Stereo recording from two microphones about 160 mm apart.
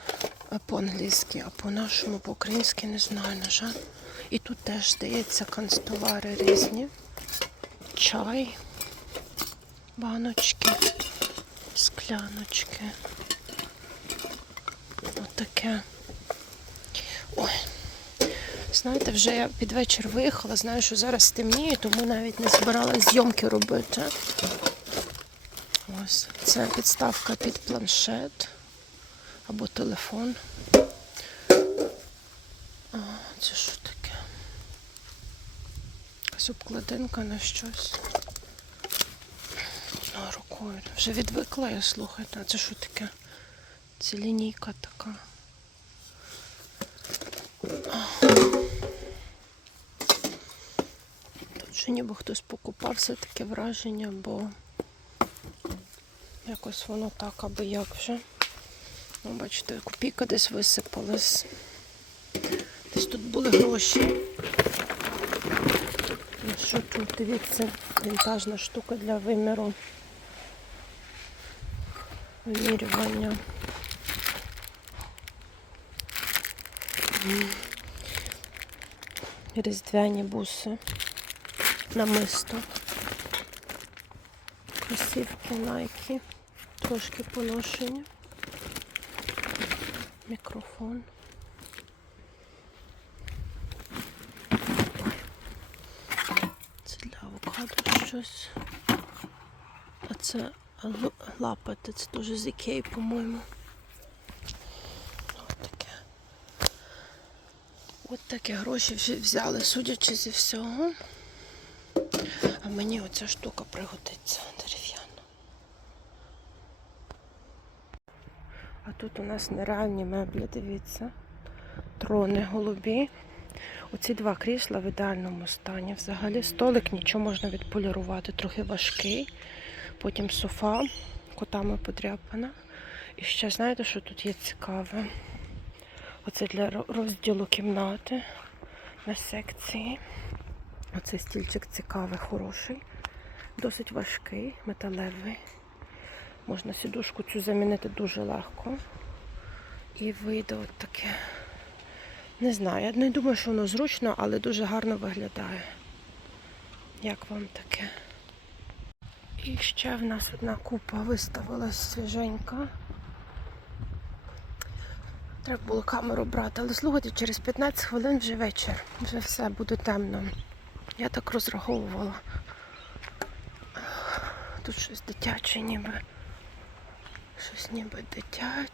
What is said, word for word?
по-англійськи, а по-нашому, по-українськи не знаю, на жаль. І тут теж, здається, канцтовари різні. Чай, баночки, скляночки. Отаке. Ой. Знаєте, вже я під вечір виїхала, знаю, що зараз темніє, тому навіть не збиралась зйомки робити. Ось, це підставка під планшет або телефон. А, це що таке? Якась обкладинка на щось. Одною рукою. Вже відвикла я, слухайте. А це що таке? Це лінійка така. Тут вже ніби хтось покупався, таке враження, бо якось воно так, аби як вже. Ну, бачите, копійка десь висипалась. Десь тут були гроші. Ну, що тут, дивіться, вінтажна штука для виміру. Вимірювання. Різдвяні буси. Намисто. Кросівки Nike. Трошки поношені. Мікрофон. Це для авокадо щось. А це лапати. Це дуже з Ікеї, по-моєму. От такі гроші вже взяли, судячи зі всього. А мені оця штука пригодиться, дерев'яна. А тут у нас нереальні меблі, дивіться. Трони голубі. Оці два крісла в ідеальному стані. Взагалі столик, нічого можна відполірувати, трохи важкий. Потім софа, котами подряпана. І ще знаєте, що тут є цікаве? Оце для розділу кімнати на секції. Оцей стільчик цікавий, хороший. Досить важкий, металевий. Можна сідушку цю замінити дуже легко. І вийде от таке. Не знаю, я не думаю, що воно зручно, але дуже гарно виглядає. Як вам таке? І ще в нас одна купа виставилась свіженька. Треба було камеру брати, але слухайте, через п'ятнадцять хвилин вже вечір. Вже все, буде темно. Я так розраховувала. Тут щось дитяче ніби. Щось ніби дитяче.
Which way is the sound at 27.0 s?
20° right (ahead or behind).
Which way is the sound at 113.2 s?
5° left (ahead or behind).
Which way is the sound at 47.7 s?
5° right (ahead or behind).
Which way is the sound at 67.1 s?
10° right (ahead or behind).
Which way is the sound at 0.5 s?
15° left (ahead or behind).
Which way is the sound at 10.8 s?
40° left (ahead or behind).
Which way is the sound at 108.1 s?
5° left (ahead or behind).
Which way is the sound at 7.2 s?
45° left (ahead or behind).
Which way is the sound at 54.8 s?
35° left (ahead or behind).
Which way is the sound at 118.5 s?
15° left (ahead or behind).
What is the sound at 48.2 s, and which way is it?
Music, 20° right (ahead or behind).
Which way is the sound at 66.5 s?
15° right (ahead or behind).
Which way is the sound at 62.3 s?
40° left (ahead or behind).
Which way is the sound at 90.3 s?
5° left (ahead or behind).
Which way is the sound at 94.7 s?
15° right (ahead or behind).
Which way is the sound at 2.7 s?
10° left (ahead or behind).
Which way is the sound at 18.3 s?
5° left (ahead or behind).